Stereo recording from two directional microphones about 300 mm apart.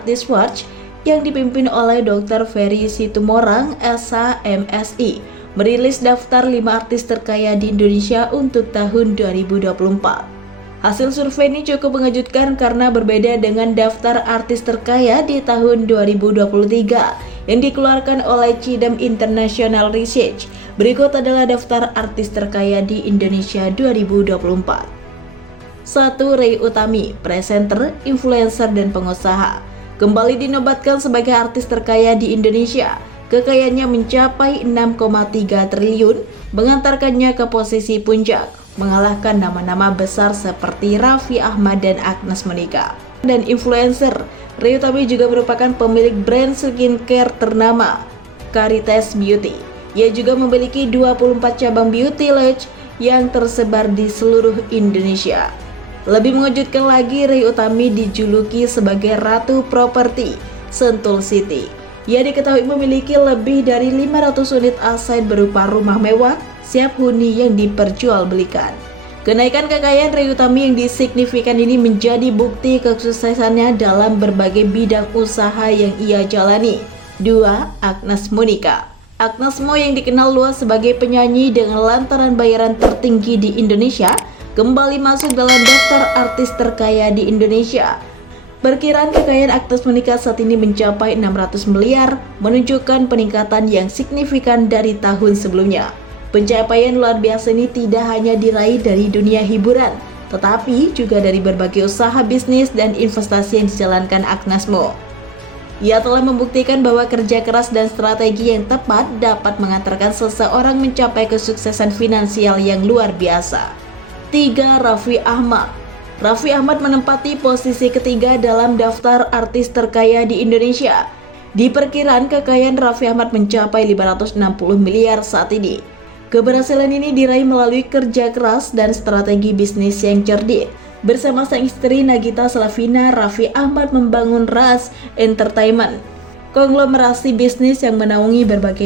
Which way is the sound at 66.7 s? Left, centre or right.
Right.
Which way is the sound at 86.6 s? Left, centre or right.
Right.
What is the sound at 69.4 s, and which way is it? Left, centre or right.
A woman's voice, right.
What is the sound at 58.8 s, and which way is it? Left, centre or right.
A woman's voice, right.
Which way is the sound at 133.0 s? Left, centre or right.
Right.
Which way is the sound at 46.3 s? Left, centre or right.
Right.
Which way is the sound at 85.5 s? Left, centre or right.
Centre.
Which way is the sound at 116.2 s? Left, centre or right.
Right.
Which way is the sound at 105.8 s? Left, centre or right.
Right.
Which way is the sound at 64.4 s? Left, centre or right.
Right.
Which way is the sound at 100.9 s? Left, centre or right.
Right.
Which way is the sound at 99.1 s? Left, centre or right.
Right.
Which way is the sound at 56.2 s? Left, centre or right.
Right.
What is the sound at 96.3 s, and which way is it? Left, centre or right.
A woman's voice, right.